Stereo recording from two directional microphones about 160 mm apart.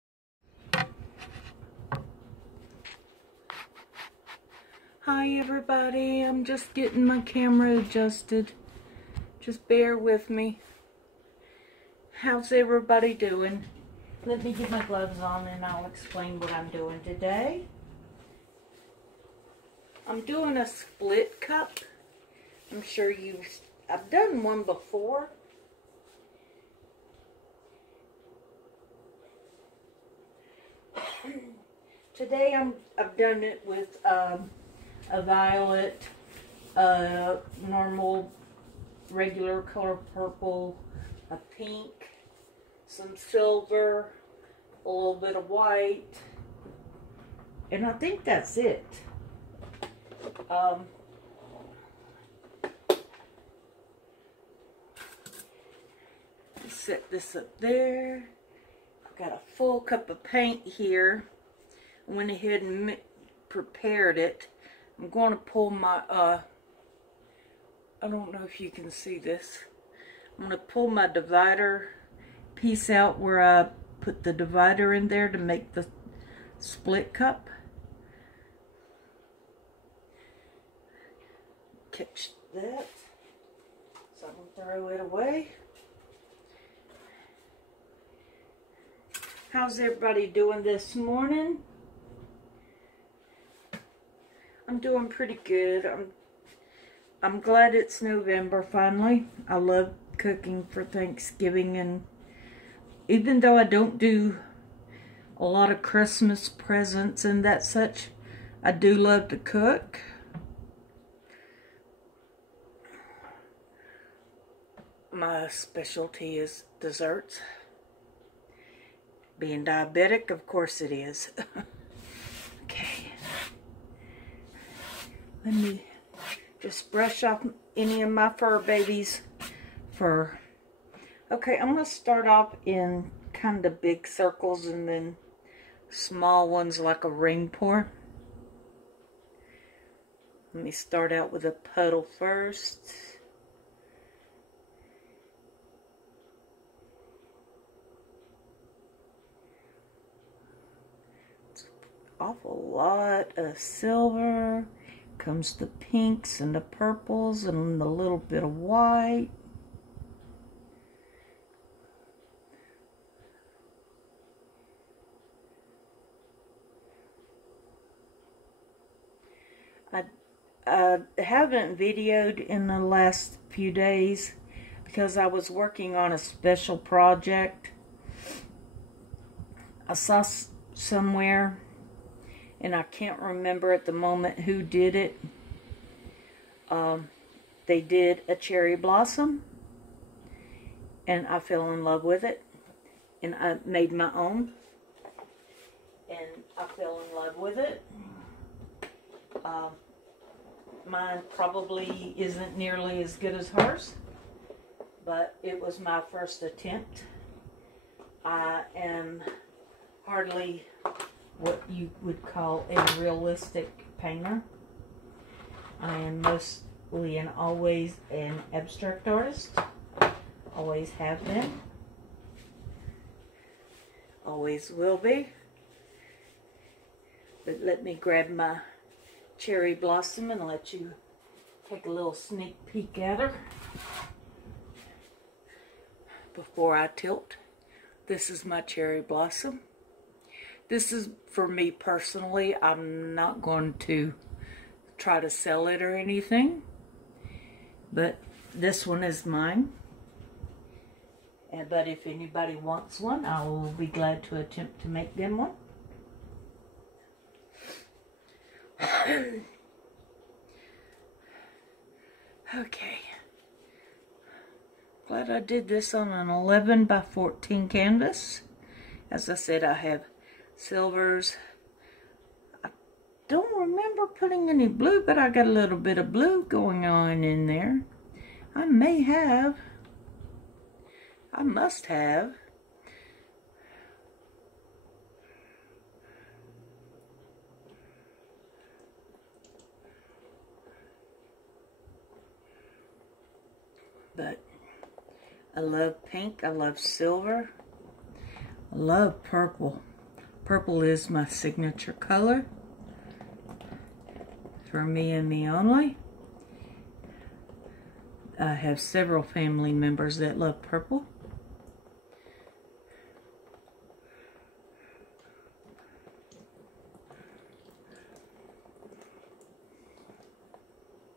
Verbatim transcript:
Hi everybody, I'm just getting my camera adjusted. Just bear with me. How's everybody doing? Let me get my gloves on and I'll explain what I'm doing today. I'm doing a split cup. I'm sure you've, I've done one before. Today I'm, I've done it with um, a violet, a normal, regular color purple, a pink, some silver, a little bit of white, and I think that's it. Um, set this up there. I've got a full cup of paint here. I went ahead and prepared it. I'm going to pull my, uh, I don't know if you can see this. I'm going to pull my divider piece out where I put the divider in there to make the split cup. Catch that. So I'm going to throw it away. How's everybody doing this morning? I'm doing pretty good. I'm I'm glad it's November finally. I love cooking for Thanksgiving, and even though I don't do a lot of Christmas presents and that such, I do love to cook. My specialty is desserts. Being diabetic, of course it is. Okay. Let me just brush off any of my fur babies' fur. Okay, I'm going to start off in kind of big circles and then small ones like a ring pour. Let me start out with a puddle first. It's an awful lot of silver. Comes the pinks and the purples and a little bit of white. I uh, haven't videoed in the last few days because I was working on a special project. I saw somewhere, and I can't remember at the moment who did it. Um, they did a cherry blossom, and I fell in love with it, and I made my own, and I fell in love with it. Uh, mine probably isn't nearly as good as hers, but it was my first attempt. I am hardly what you would call a realistic painter. I am mostly and always an abstract artist. Always have been. Always will be. But let me grab my cherry blossom and let you take a little sneak peek at her before I tilt. This is my cherry blossom. This is for me personally. I'm not going to try to sell it or anything, but this one is mine. And but if anybody wants one, I will be glad to attempt to make them one. Okay. Glad I did this on an eleven by fourteen canvas. As I said, I have silvers. I don't remember putting any blue, but I got a little bit of blue going on in there. I may have. I must have. But I love pink. I love silver. I love purple. Purple is my signature color. For me and me only. I have several family members that love purple.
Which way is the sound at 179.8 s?
60° left (ahead or behind).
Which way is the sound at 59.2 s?
60° left (ahead or behind).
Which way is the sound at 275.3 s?
80° left.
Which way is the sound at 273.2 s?
75° left (ahead or behind).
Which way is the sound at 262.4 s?
90° left.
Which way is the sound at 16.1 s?
50° left (ahead or behind).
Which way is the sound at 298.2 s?
90° left.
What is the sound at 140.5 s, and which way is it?
Speech, 70° left (ahead or behind).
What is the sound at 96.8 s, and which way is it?
Speech, 90° left.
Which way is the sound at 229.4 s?
70° left (ahead or behind).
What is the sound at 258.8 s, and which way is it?
Throat clearing, 90° left.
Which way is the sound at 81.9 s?
80° left.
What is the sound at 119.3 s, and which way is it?
Speech, 90° left.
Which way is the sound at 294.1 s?
75° left (ahead or behind).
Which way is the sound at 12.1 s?
90° left.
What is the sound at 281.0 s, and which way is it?
Speech, 90° left.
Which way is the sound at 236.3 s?
75° left (ahead or behind).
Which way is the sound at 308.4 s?
85° left.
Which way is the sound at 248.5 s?
90° left.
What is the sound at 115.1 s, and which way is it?
Speech, 80° left.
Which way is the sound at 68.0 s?
80° left.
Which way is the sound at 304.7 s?
85° left.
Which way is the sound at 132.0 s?
65° left (ahead or behind).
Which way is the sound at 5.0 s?
80° left.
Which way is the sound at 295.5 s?
75° left (ahead or behind).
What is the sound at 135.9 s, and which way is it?
Speech, 80° left.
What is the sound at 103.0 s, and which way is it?
Speech, 90° left.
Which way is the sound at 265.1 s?
90° left.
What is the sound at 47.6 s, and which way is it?
A woman's voice, 75° left (ahead or behind).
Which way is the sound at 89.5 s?
75° left (ahead or behind).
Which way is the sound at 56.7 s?
90° left.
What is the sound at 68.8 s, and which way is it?
Speech, 85° left.